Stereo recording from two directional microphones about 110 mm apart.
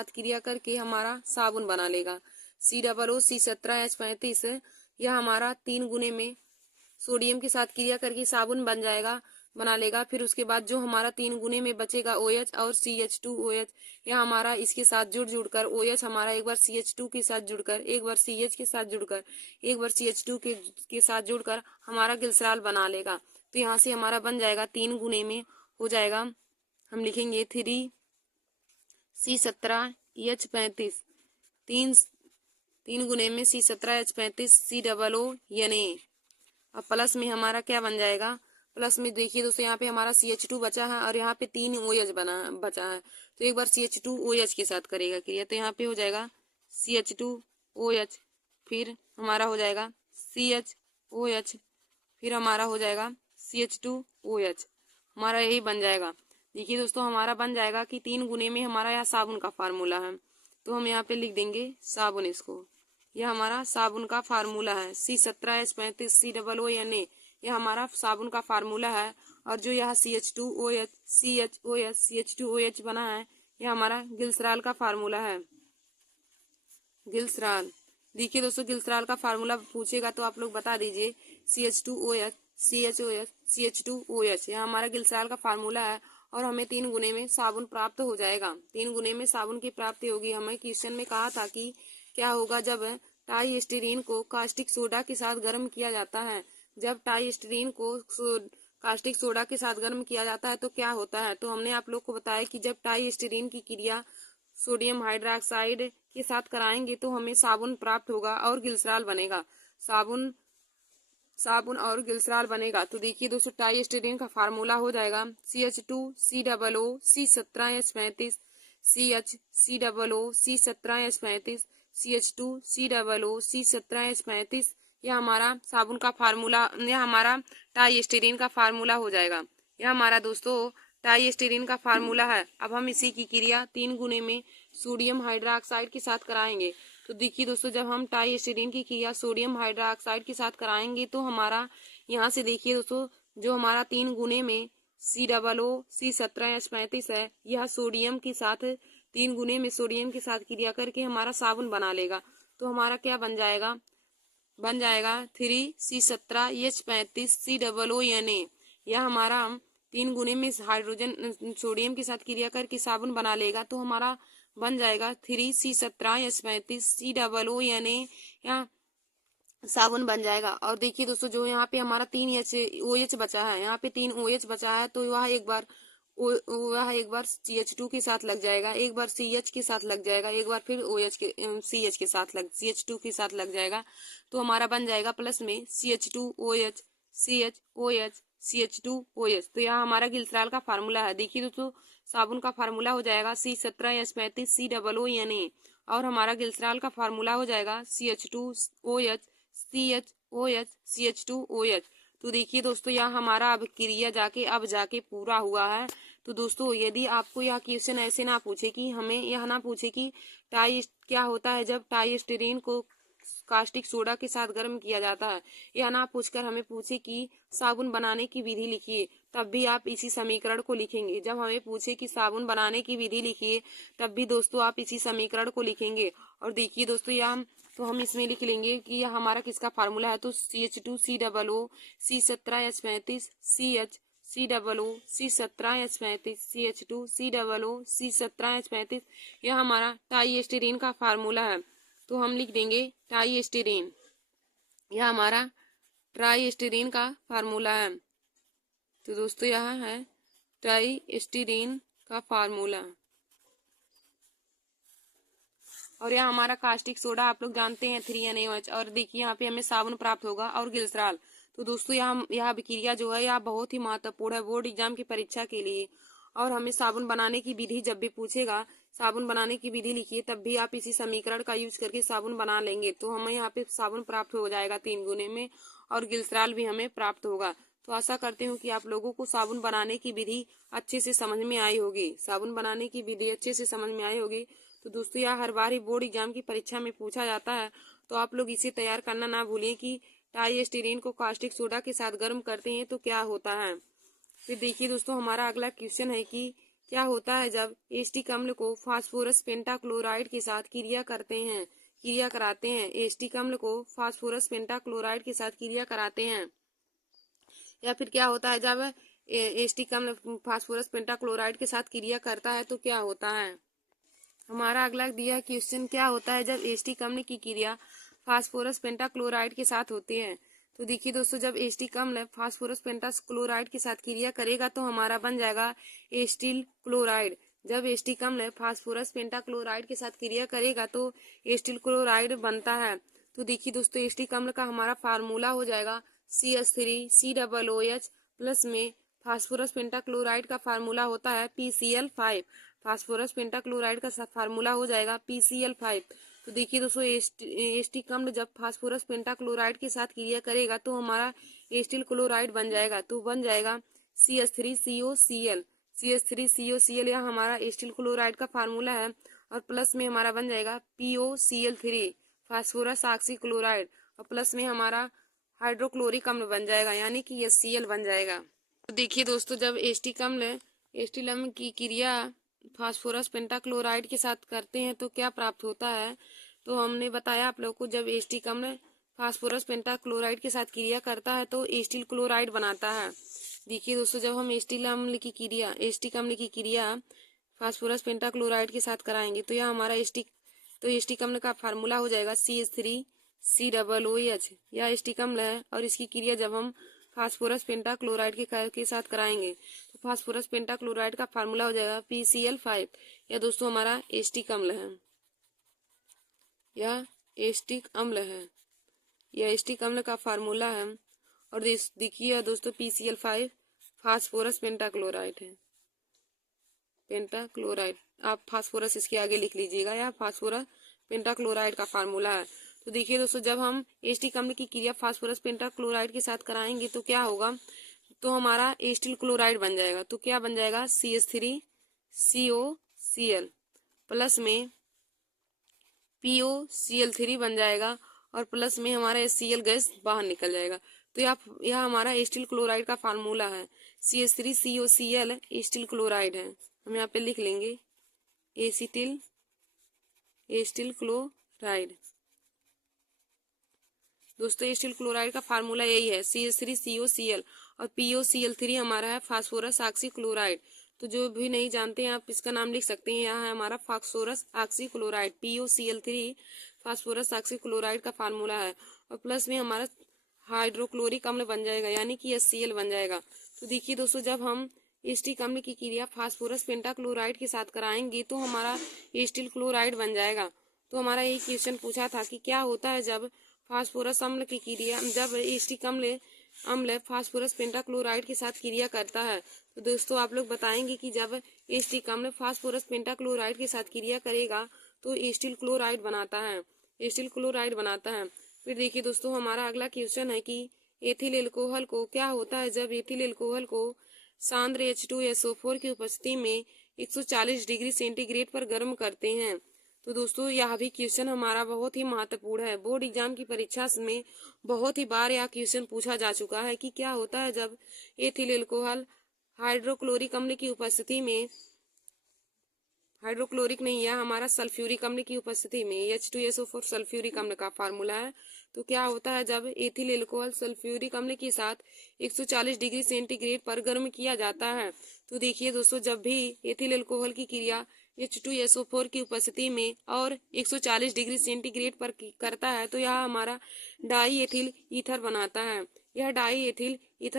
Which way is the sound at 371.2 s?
10° right (ahead or behind).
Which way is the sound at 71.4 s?
20° right (ahead or behind).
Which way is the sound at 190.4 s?
20° right (ahead or behind).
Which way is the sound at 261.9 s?
15° right (ahead or behind).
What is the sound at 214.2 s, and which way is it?
Speech, 20° right (ahead or behind).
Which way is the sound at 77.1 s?
15° right (ahead or behind).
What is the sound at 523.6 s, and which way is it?
A woman's voice, 15° right (ahead or behind).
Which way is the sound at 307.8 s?
20° right (ahead or behind).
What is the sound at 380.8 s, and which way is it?
Speech, 20° right (ahead or behind).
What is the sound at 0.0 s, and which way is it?
A woman's voice, 25° right (ahead or behind).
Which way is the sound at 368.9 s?
5° right (ahead or behind).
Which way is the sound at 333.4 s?
25° right (ahead or behind).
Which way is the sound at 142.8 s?
25° right (ahead or behind).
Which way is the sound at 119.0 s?
30° right (ahead or behind).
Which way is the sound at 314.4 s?
20° right (ahead or behind).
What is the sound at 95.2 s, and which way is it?
Speech, 25° right (ahead or behind).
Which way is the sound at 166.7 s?
15° right (ahead or behind).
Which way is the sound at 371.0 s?
35° right (ahead or behind).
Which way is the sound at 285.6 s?
20° right (ahead or behind).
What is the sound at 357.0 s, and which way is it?
Speech, 25° right (ahead or behind).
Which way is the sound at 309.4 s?
20° right (ahead or behind).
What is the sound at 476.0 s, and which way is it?
Speech, 20° right (ahead or behind).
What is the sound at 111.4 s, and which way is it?
Speech, 25° right (ahead or behind).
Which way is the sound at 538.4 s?
5° right (ahead or behind).